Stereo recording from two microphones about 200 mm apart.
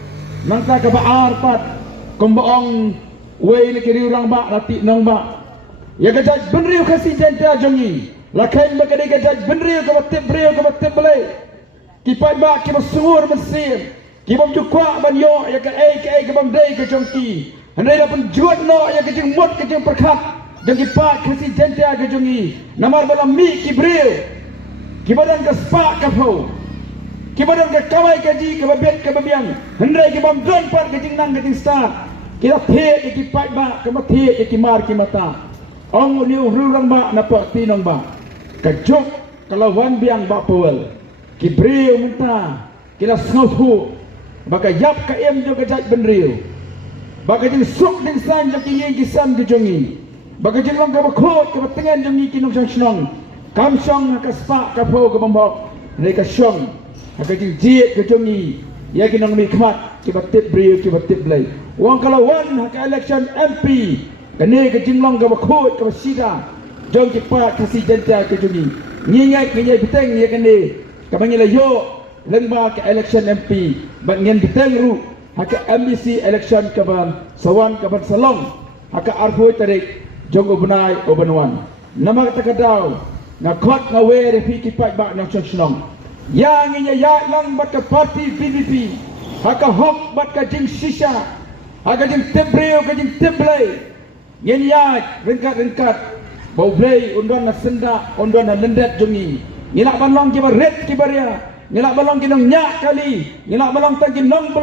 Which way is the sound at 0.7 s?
35° right (ahead or behind).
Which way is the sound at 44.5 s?
35° right (ahead or behind).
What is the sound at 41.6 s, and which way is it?
A man's voice, 35° right (ahead or behind).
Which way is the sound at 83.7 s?
35° right (ahead or behind).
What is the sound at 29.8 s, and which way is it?
A man's voice, 35° right (ahead or behind).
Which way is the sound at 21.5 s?
35° right (ahead or behind).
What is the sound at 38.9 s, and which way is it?
A man's voice, 40° right (ahead or behind).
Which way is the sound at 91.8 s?
35° right (ahead or behind).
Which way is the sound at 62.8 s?
35° right (ahead or behind).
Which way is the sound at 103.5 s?
35° right (ahead or behind).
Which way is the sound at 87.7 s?
35° right (ahead or behind).